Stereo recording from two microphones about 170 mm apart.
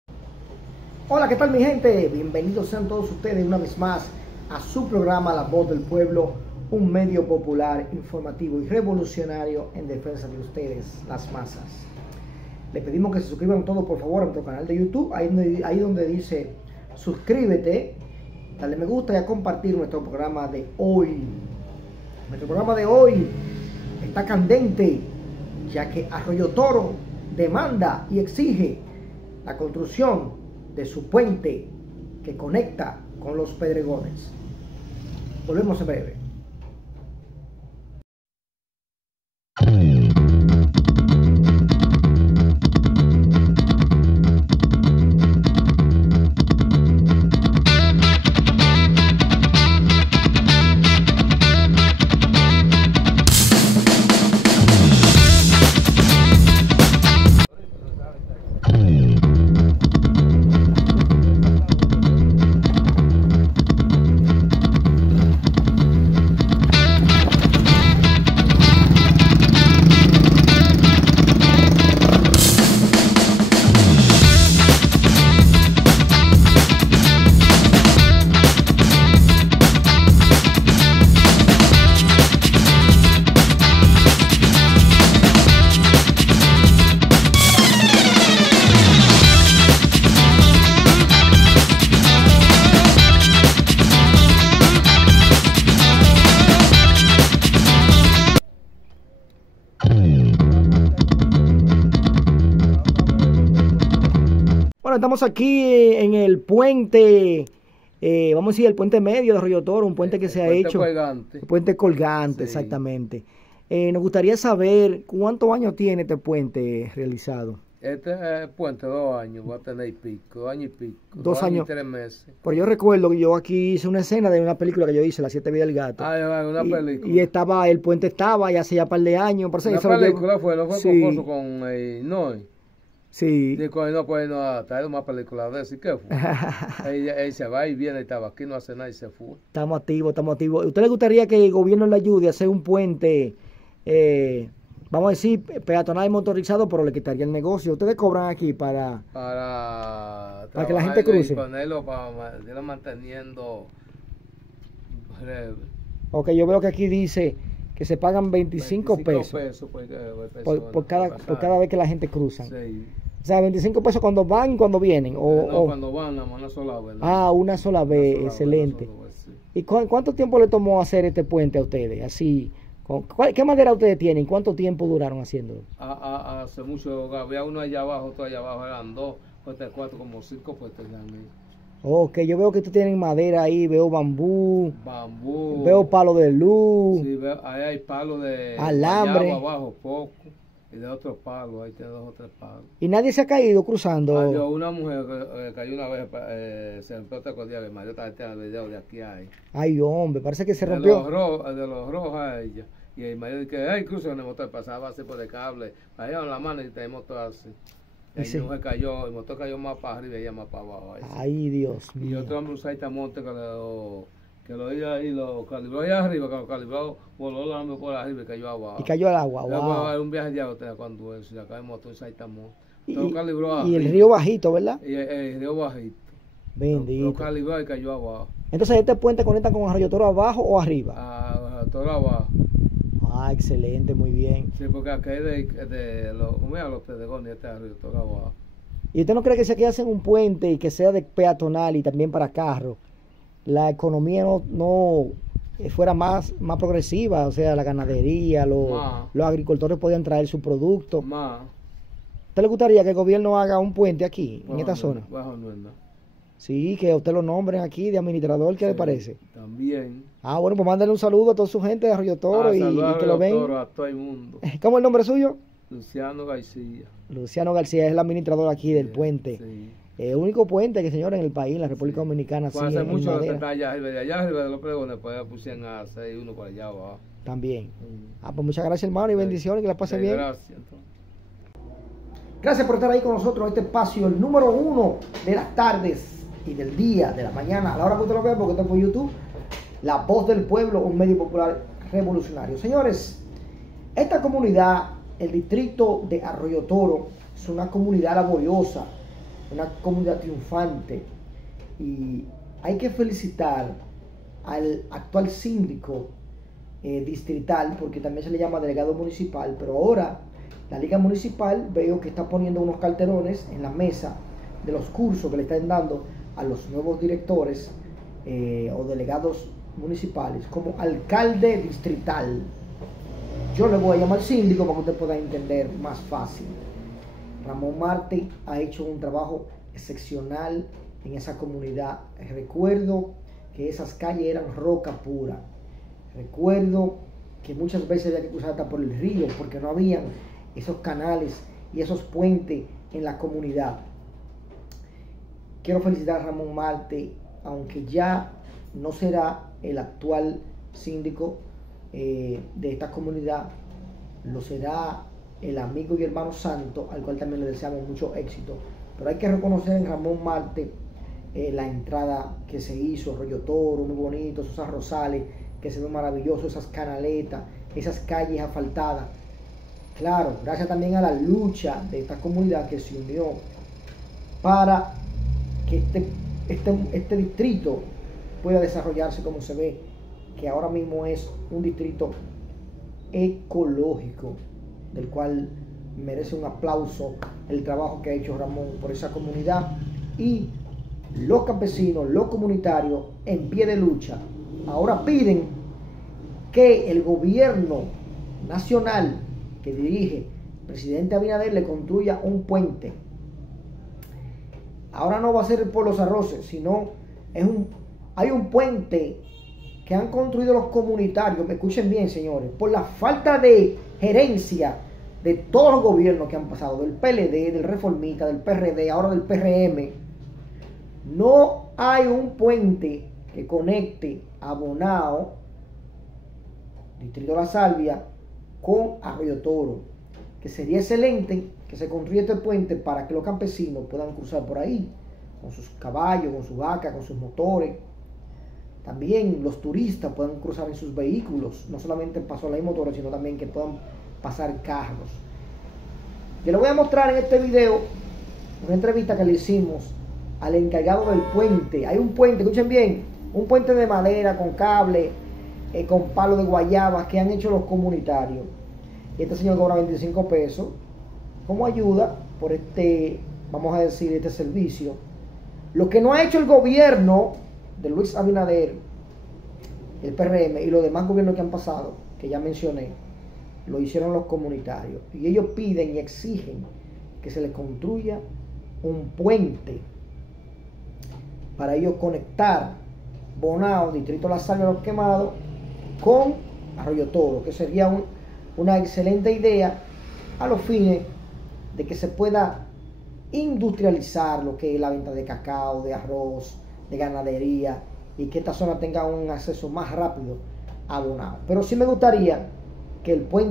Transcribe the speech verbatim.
Hola, ¿qué tal mi gente? Bienvenidos sean todos ustedes una vez más a su programa La Voz del Pueblo, un medio popular, informativo y revolucionario en defensa de ustedes, las masas. Les pedimos que se suscriban todos por favor a nuestro canal de YouTube, ahí donde, ahí donde dice suscríbete, dale me gusta y a compartir nuestro programa de hoy. Nuestro programa de hoy está candente, ya que Arroyo Toro demanda y exige la construcción de su puente que conecta con Los Pedregones. Volvemos en breve. Bueno, estamos aquí en el puente, eh, vamos a decir el puente medio de Arroyo Toro, un puente que se ha hecho. Colgante. El puente colgante, sí. Exactamente. Eh, nos gustaría saber cuántos años tiene este puente realizado. Este eh, puente, dos años, va a tener y pico, dos años y pico. Dos, dos años y tres meses. Pero yo recuerdo que yo aquí hice una escena de una película que yo hice, Las Siete Vidas del Gato. Ah, una y, película. Y estaba, el puente estaba ya hace ya un par de años. Por una película yo, fue, no fue sí. con, con eh, Noy. Sí. Y cuando no puede no traer más películas de eso, ¿y qué fue? ella, ella se va y viene, estaba aquí, no hace nada y se fue. Estamos activos, estamos activos. ¿A usted le gustaría que el gobierno le ayude a hacer un puente, eh, vamos a decir, peatonal y motorizado, pero le quitaría el negocio? ¿Ustedes cobran aquí para, para, para que la gente cruce? Para ponerlo, para mantenerlo manteniendo breve. Ok, yo veo que aquí dice que se pagan veinticinco pesos, pesos por, por, por, por, cada, por cada vez que la gente cruza. Sí. O sea, veinticinco pesos cuando van y cuando vienen. O, no, o... cuando van, una sola vez. ¿No? Ah, una sola vez, una sola excelente. Vez, vez, sí. ¿Y cu cuánto tiempo le tomó hacer este puente a ustedes? Así, con, ¿qué madera ustedes tienen? ¿Cuánto tiempo duraron haciéndolo? A, a, hace mucho, había uno allá abajo, otro allá abajo, eran dos, puentes cuatro, como cinco puentes ya han hecho. Ok, yo veo que ustedes tienen madera ahí, veo bambú, bambú, veo palo de luz. Sí, veo, ahí hay palo de alambre. De agua abajo, poco, y de otros palos, ahí tiene dos o tres palos. ¿Y nadie se ha caído cruzando? Ah, yo, una mujer eh, cayó una vez, eh, se rompió otra cosa, que Mario está en el video de aquí ahí. Ay, hombre, parece que se de rompió. Los ro de los rojos a ella. Y el Mario dice, ay, cruzo en el motor, pasaba así por el cable, ahí en la mano y tenemos todo así. El sí. mujer cayó, el motor cayó más para arriba y ella más para abajo. Ahí, Ay, sí. Dios mío. Y otro hombre usaita monte que lo, que lo iba ahí, lo calibró allá arriba, que lo calibró, voló el hombre por arriba y cayó abajo. Y cayó al agua, wow. Era un viaje de agua cuando eso, y acá el motor usaita monte. Y, lo calibró y el río bajito, ¿verdad? Y el, el río bajito. Bendito. Lo, lo calibró y cayó abajo. Entonces, ¿este puente conecta con Arroyo Toro abajo o arriba? Ah, Arroyo Toro abajo. Ah, excelente, muy bien. Sí, porque acá es de, de los, mira, los Pedregones, este Arroyo Toro abajo. ¿Y usted no cree que si aquí hacen un puente y que sea de peatonal y también para carros, la economía no, no fuera más, más progresiva? O sea, la ganadería, los, los agricultores podían traer sus productos. ¿Usted le gustaría que el gobierno haga un puente aquí, bajo en esta no, zona? Bajo no, no. Sí, que usted lo nombren aquí de administrador, ¿qué sí, le parece? También. Ah, bueno, pues mándale un saludo a toda su gente de Arroyo Toro ah, y, y que lo ven. Toro, a todo el mundo. ¿Cómo es el nombre suyo? Luciano García. Luciano García es el administrador aquí del sí, puente. Sí. El único puente que, señor, en el país, en la República sí. Dominicana. Fue sí, hace mucho que está allá, de allá, de los pregones, después pusieron a hacer uno por allá abajo. También. Sí. Ah, pues muchas gracias, hermano, y bendiciones, sí. que la pase sí, bien. Gracias, entonces. Gracias por estar ahí con nosotros en este espacio, el número uno de las tardes y del día, de la mañana, a la hora que usted lo vea, porque está por YouTube, La Voz del Pueblo, un medio popular revolucionario. Señores, esta comunidad, el distrito de Arroyo Toro, es una comunidad laboriosa, una comunidad triunfante, y hay que felicitar al actual síndico eh, distrital, porque también se le llama delegado municipal, pero ahora la Liga Municipal veo que está poniendo unos cartelones en la mesa de los cursos que le están dando a los nuevos directores eh, o delegados municipales como alcalde distrital. Yo le voy a llamar síndico para que usted pueda entender más fácil. Ramón Marte ha hecho un trabajo excepcional en esa comunidad. Recuerdo que esas calles eran roca pura. Recuerdo que muchas veces había que cruzar hasta por el río porque no habían esos canales y esos puentes en la comunidad. Quiero felicitar a Ramón Marte, aunque ya no será el actual síndico eh, de esta comunidad, lo será el amigo y hermano Santo, al cual también le deseamos mucho éxito. Pero hay que reconocer en Ramón Marte eh, la entrada que se hizo, Arroyo Toro, muy bonito, esos arrozales que se ven maravillosos, esas canaletas, esas calles asfaltadas. Claro, gracias también a la lucha de esta comunidad que se unió para que este, este, este distrito pueda desarrollarse como se ve, que ahora mismo es un distrito ecológico, del cual merece un aplauso el trabajo que ha hecho Ramón por esa comunidad y los campesinos, los comunitarios en pie de lucha. Ahora piden que el gobierno nacional que dirige el presidente Abinader le construya un puente. Ahora no va a ser por los arroces, sino es un, hay un puente que han construido los comunitarios, me escuchen bien, señores, por la falta de gerencia de todos los gobiernos que han pasado, del P L D, del Reformista, del P R D, ahora del P R M. No hay un puente que conecte a Bonao, Distrito de La Salvia, con Arroyo Toro, que sería excelente que se construya este puente para que los campesinos puedan cruzar por ahí, con sus caballos, con sus vacas, con sus motores. También los turistas puedan cruzar en sus vehículos, no solamente en pasolas y motores, sino también que puedan pasar carros. Yo les voy a mostrar en este video una entrevista que le hicimos al encargado del puente. Hay un puente, escuchen bien, un puente de madera con cable, eh, con palos de guayabas que han hecho los comunitarios. Y este señor cobra veinticinco pesos como ayuda por este, vamos a decir, este servicio. Lo que no ha hecho el gobierno de Luis Abinader, el P R M y los demás gobiernos que han pasado, que ya mencioné, lo hicieron los comunitarios. Y ellos piden y exigen que se les construya un puente para ellos conectar Bonao, Distrito de La Salvia, Los Quemados, con Arroyo Toro, que sería un, una excelente idea a los fines de que se pueda industrializar lo que es la venta de cacao, de arroz, de ganadería, y que esta zona tenga un acceso más rápido a Bonao. Pero sí me gustaría que el puente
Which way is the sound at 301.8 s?
5° left (ahead or behind).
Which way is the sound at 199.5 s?
5° right (ahead or behind).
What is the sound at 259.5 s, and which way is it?
A man's voice, 15° left (ahead or behind).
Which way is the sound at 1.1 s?
5° left (ahead or behind).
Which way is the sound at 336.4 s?
5° left (ahead or behind).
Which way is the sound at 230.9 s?
5° left (ahead or behind).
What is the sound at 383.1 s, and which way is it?
Speech, 5° left (ahead or behind).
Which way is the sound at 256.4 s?
5° right (ahead or behind).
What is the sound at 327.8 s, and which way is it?
A man's voice, 5° left (ahead or behind).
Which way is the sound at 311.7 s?
5° left (ahead or behind).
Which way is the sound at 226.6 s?
10° right (ahead or behind).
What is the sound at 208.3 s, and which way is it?
A man's voice, 15° left (ahead or behind).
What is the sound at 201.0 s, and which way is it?
A man's voice, 10° left (ahead or behind).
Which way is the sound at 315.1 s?
10° left (ahead or behind).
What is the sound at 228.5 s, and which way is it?
Speech, 10° right (ahead or behind).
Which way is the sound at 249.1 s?
10° right (ahead or behind).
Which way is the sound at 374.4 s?
5° left (ahead or behind).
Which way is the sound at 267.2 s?
5° right (ahead or behind).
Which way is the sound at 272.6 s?
10° left (ahead or behind).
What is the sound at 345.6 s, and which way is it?
Speech, 5° left (ahead or behind).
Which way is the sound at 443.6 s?
5° left (ahead or behind).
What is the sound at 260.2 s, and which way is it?
Speech, 5° right (ahead or behind).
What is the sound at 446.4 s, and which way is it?
Speech, 5° left (ahead or behind).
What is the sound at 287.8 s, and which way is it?
Speech, 5° left (ahead or behind).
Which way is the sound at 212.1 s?
10° left (ahead or behind).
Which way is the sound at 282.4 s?
5° left (ahead or behind).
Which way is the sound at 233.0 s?
10° right (ahead or behind).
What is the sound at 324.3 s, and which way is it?
A man's voice, 5° left (ahead or behind).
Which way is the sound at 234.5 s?
10° left (ahead or behind).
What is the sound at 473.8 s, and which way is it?
Speech, 5° left (ahead or behind).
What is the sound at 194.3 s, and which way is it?
A man's voice, 15° left (ahead or behind).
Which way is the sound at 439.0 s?
5° left (ahead or behind).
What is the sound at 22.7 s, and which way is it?
Speech, 5° left (ahead or behind).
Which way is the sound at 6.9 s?
5° left (ahead or behind).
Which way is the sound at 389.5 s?
5° left (ahead or behind).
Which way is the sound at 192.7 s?
5° right (ahead or behind).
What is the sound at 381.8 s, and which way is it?
Speech, 5° left (ahead or behind).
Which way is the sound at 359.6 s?
5° left (ahead or behind).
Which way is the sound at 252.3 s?
10° right (ahead or behind).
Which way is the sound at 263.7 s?
10° left (ahead or behind).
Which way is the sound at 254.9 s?
15° left (ahead or behind).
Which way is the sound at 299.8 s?
10° left (ahead or behind).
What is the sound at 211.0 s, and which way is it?
Speech, 10° right (ahead or behind).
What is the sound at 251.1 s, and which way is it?
A man's voice, 15° left (ahead or behind).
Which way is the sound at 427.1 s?
5° left (ahead or behind).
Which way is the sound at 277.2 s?
Centre (ahead or behind).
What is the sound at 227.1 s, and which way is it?
Speech, 5° left (ahead or behind).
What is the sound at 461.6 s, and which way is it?
Speech, 5° left (ahead or behind).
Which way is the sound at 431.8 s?
5° left (ahead or behind).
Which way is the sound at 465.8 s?
5° left (ahead or behind).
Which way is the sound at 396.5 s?
5° left (ahead or behind).